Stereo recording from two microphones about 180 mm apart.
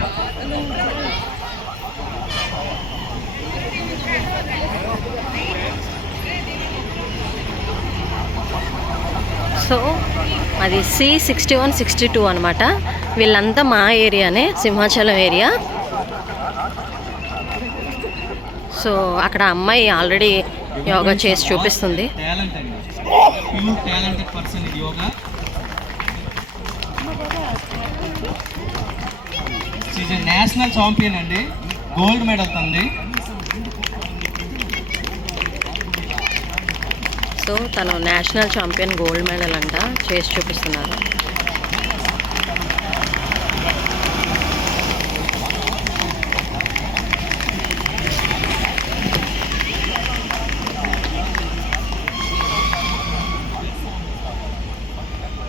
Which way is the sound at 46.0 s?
45° right (ahead or behind).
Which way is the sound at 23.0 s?
45° right (ahead or behind).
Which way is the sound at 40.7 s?
50° right (ahead or behind).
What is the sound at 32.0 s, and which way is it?
A man's voice, 10° right (ahead or behind).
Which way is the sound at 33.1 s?
35° right (ahead or behind).